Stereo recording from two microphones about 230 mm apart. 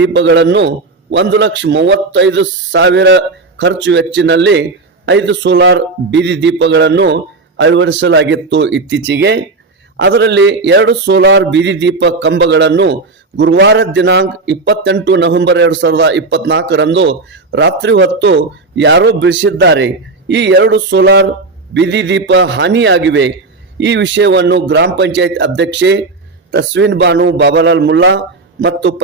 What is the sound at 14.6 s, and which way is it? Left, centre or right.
A man's voice, right.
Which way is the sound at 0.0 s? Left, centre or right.
Right.